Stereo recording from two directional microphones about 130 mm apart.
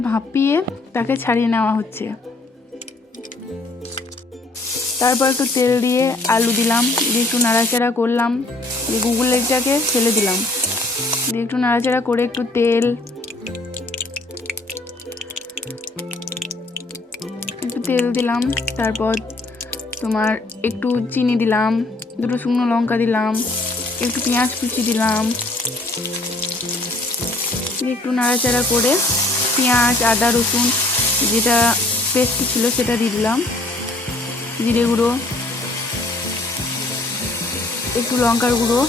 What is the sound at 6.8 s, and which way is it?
Speech, centre (ahead or behind).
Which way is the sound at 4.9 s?
25° left (ahead or behind).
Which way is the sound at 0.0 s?
15° left (ahead or behind).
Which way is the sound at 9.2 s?
20° left (ahead or behind).